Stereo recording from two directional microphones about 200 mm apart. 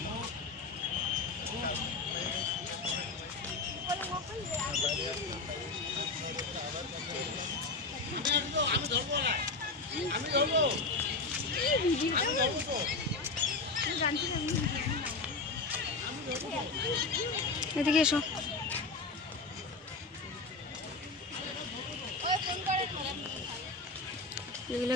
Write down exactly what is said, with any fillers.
এদিকে এসো।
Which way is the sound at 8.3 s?
60° right (ahead or behind).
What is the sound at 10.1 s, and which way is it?
Speech, 60° right (ahead or behind).